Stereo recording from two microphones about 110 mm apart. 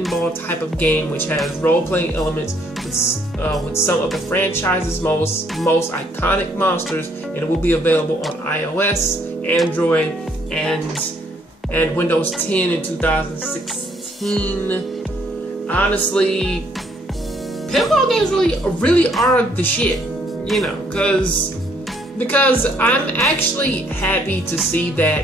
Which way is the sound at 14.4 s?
15° left (ahead or behind).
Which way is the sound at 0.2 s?
15° left (ahead or behind).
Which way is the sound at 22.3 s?
15° left (ahead or behind).